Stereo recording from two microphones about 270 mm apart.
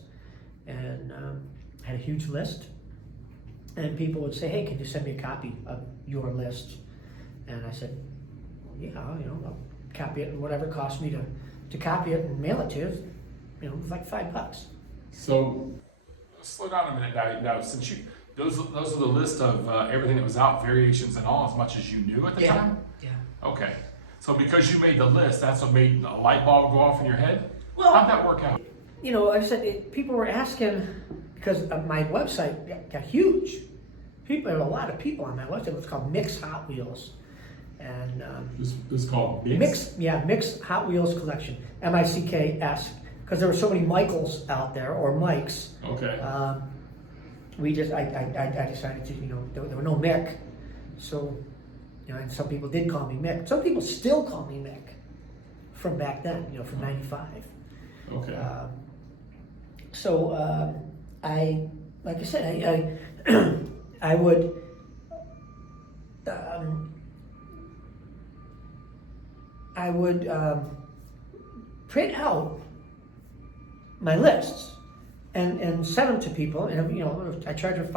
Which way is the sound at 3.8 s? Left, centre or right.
Centre.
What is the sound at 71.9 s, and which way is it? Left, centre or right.
Speech, centre.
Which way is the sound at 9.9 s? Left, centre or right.
Centre.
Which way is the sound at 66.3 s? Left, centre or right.
Centre.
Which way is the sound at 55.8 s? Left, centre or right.
Centre.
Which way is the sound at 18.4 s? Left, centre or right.
Left.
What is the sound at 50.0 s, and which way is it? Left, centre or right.
A man's voice, centre.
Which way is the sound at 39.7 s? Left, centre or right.
Centre.